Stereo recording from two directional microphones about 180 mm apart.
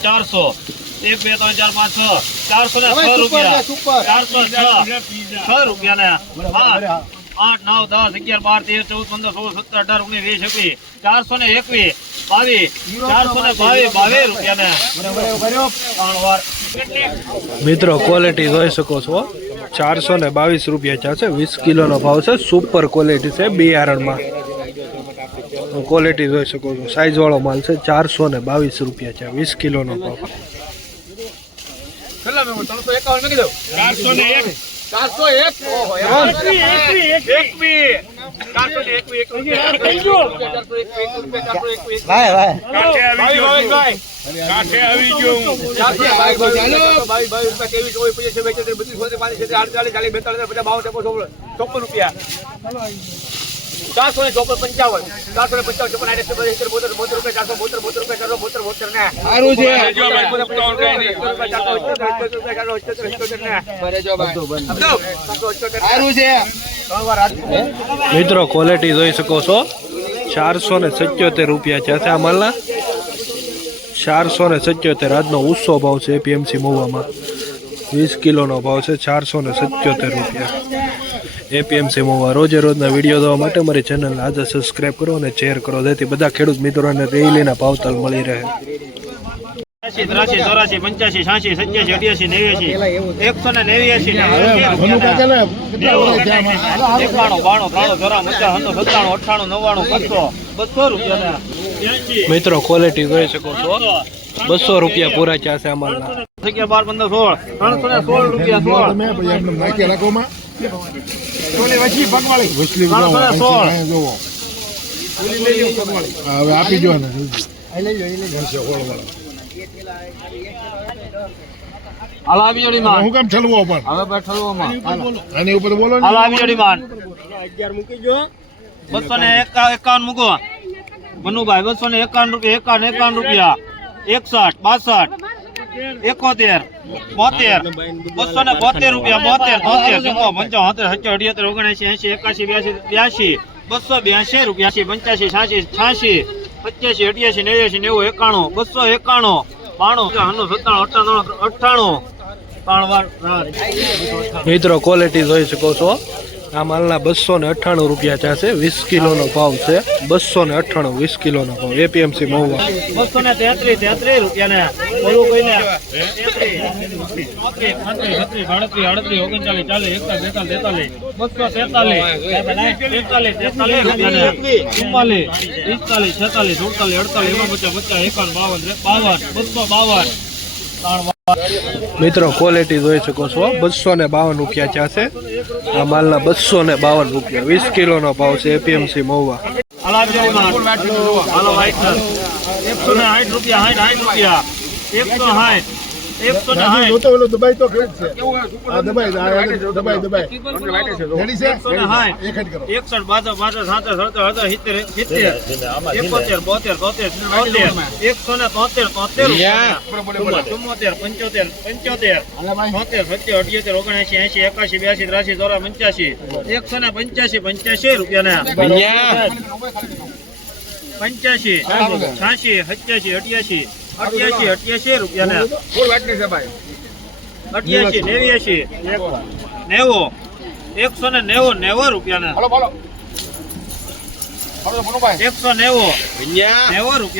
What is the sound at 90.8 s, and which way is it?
Speech, 5° right (ahead or behind).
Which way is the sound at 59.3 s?
45° right (ahead or behind).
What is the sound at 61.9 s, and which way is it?
Speech, 15° right (ahead or behind).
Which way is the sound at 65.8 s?
50° right (ahead or behind).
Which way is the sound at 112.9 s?
15° left (ahead or behind).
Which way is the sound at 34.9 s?
25° right (ahead or behind).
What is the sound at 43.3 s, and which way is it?
Speech, 30° right (ahead or behind).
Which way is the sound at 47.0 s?
25° right (ahead or behind).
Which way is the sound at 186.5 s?
5° left (ahead or behind).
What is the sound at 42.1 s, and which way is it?
Speech, 15° right (ahead or behind).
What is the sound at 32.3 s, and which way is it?
Speech, 25° right (ahead or behind).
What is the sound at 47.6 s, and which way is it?
Speech, 20° right (ahead or behind).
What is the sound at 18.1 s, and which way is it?
Speech, 10° left (ahead or behind).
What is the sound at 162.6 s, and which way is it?
Speech, 35° right (ahead or behind).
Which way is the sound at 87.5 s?
5° left (ahead or behind).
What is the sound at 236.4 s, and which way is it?
Speech, 35° left (ahead or behind).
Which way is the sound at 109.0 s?
65° right (ahead or behind).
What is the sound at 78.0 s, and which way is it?
Speech, 10° right (ahead or behind).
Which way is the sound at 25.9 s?
10° right (ahead or behind).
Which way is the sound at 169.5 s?
35° right (ahead or behind).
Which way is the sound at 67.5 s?
30° right (ahead or behind).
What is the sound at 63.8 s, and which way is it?
Speech, 35° right (ahead or behind).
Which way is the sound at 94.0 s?
70° right (ahead or behind).